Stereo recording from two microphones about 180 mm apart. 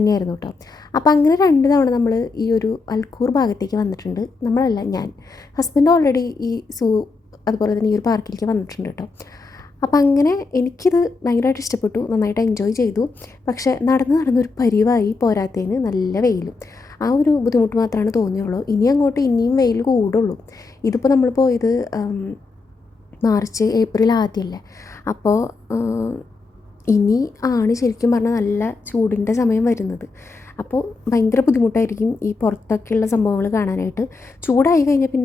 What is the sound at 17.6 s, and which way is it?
A woman's voice, 20° left (ahead or behind).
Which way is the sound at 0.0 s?
20° left (ahead or behind).